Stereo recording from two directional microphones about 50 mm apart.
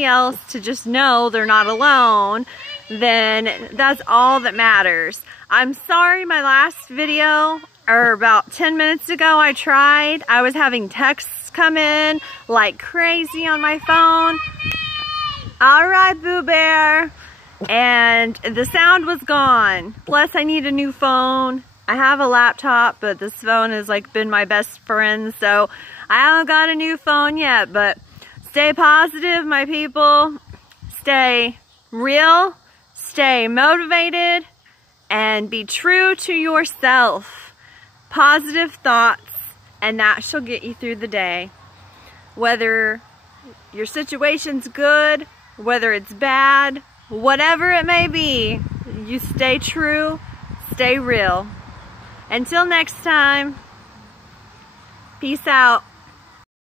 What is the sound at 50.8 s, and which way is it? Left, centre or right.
Speech, right.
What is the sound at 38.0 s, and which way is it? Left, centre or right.
Speech, right.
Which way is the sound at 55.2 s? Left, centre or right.
Right.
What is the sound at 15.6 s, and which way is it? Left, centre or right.
Speech, right.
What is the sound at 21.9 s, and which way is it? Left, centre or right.
Speech, right.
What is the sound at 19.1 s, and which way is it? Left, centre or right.
Speech, right.